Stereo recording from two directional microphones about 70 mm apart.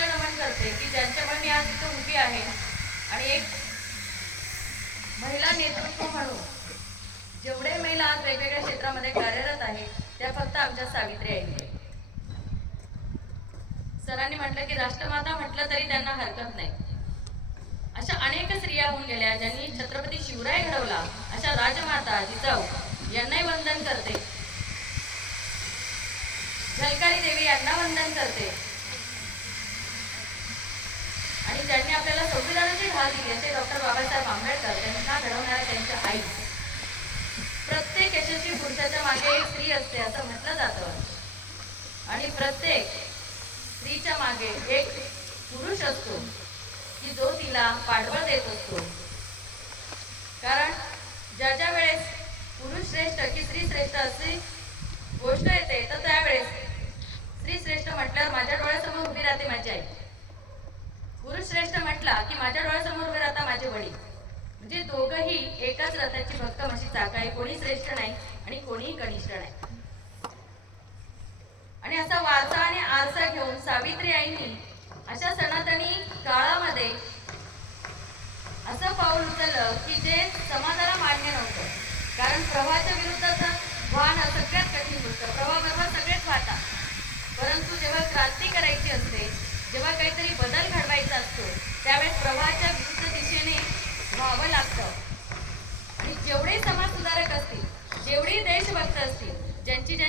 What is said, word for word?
नमन करते की ज्यांच्यामुळे मी आज इथे उभी आहे आणि एक महिला नेतृत्व म्हणून जेवढे महिला आज वेगवेगळ्या क्षेत्रामध्ये कार्यरत आहेत त्या फक्त आमच्या सावित्री आई. सरांनी म्हटलं की राष्ट्रमाता म्हटलं तरी त्यांना हरकत नाही. अशा अनेक स्त्रिया होऊन गेल्या ज्यांनी छत्रपती शिवराय घडवला. अशा राजमाता जिजाऊ यांनाही वंदन करते. झलकारी देवी यांना वंदन करते. आणि ज्यांनी आपल्याला संविधानाची ढाल दिली असे डॉक्टर बाबासाहेब आंबेडकर त्यांना घडवणाऱ्या त्यांच्या आई. प्रत्येक यशस्वी पुरुषाच्या मागे एक स्त्री असते असं म्हटलं जातं आणि प्रत्येक स्त्रीच्या मागे एक पुरुष असतो की जो तिला पाठबळ देत असतो. कारण ज्या ज्या वेळेस पुरुष श्रेष्ठ की स्त्री श्रेष्ठ अशी गोष्ट येते तर त्यावेळेस स्त्री श्रेष्ठ म्हटल्यावर माझ्या डोळ्यासमोर उभी राहते माझी आई. पुरुष श्रेष्ठ म्हटला की माझ्या डोळ्यासमोर उभे राहता माझे वडील. म्हणजे दोघंही एकाच रथाची भक्कम अशी चाक आहे. कोणी श्रेष्ठ नाही आणि कोणीही कनिष्ठ नाही. आणि असा वारसा आणि आरसा घेऊन सावित्री आईंनी अशा सनातनी काळामध्ये असं पाऊल उचललं की जे समाजाला मान्य नव्हतं. कारण प्रवाहाच्या विरुद्धचं वाहन सगळ्यात कठीण गोष्ट. प्रवाहाबरोबर सगळेच वाहतात. परंतु जेव्हा क्रांती करायची असते, जेव्हा काहीतरी बदल घडवायचा असतो त्यावेळेस प्रवाहाच्या विरुद्ध दिशेने व्हावं लागतं. आणि जेवढे समाज सुधारक असतील, जेवढे देशभक्त असतील, ज्यांची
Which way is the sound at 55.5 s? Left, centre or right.
Left.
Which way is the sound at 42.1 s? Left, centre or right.
Left.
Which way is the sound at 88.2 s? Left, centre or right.
Left.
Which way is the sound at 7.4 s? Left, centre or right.
Left.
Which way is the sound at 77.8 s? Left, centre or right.
Left.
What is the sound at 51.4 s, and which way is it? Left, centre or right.
A woman's voice, left.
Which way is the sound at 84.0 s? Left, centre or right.
Left.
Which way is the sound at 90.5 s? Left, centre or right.
Left.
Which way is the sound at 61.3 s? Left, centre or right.
Left.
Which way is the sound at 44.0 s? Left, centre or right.
Left.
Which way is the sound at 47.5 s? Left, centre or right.
Left.